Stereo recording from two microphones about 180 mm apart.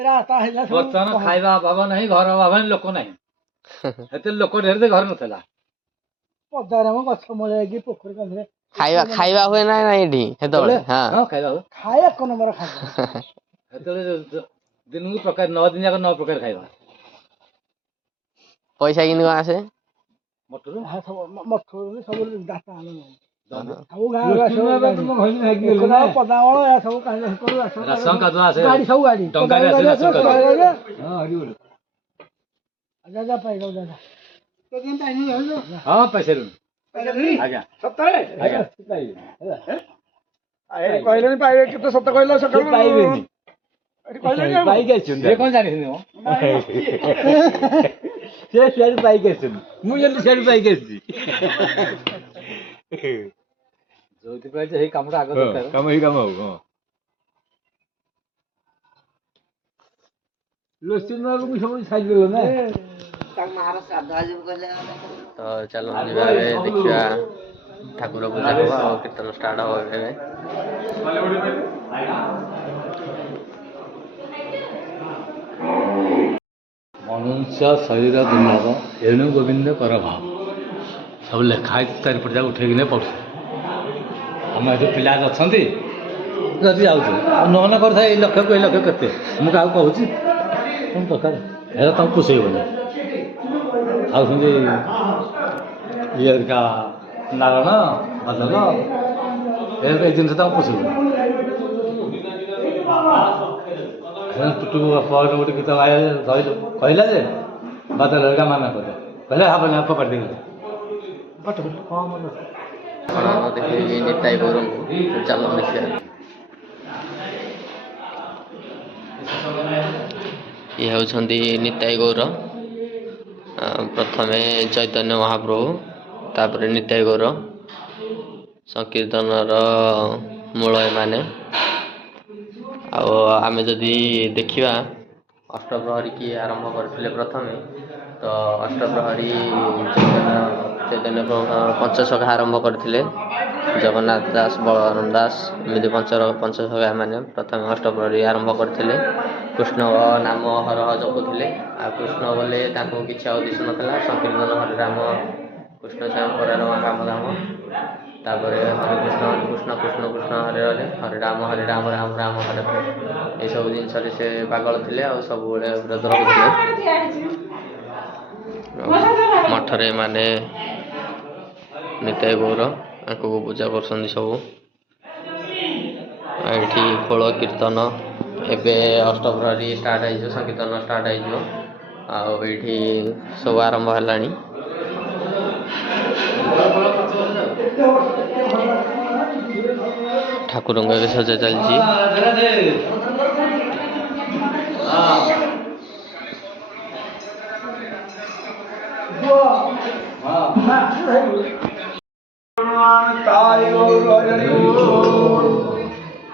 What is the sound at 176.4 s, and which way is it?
Speech, 5° left (ahead or behind).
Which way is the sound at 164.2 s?
15° left (ahead or behind).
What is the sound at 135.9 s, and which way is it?
Speech, centre (ahead or behind).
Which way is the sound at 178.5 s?
20° left (ahead or behind).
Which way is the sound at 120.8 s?
5° left (ahead or behind).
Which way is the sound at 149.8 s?
15° left (ahead or behind).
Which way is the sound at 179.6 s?
5° left (ahead or behind).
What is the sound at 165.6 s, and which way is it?
Mantra, 20° left (ahead or behind).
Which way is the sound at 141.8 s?
5° left (ahead or behind).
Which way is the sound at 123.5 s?
5° left (ahead or behind).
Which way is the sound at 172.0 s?
5° left (ahead or behind).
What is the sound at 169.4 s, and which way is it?
Speech, 5° left (ahead or behind).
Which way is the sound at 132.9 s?
5° left (ahead or behind).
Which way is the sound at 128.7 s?
5° left (ahead or behind).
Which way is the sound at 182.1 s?
10° left (ahead or behind).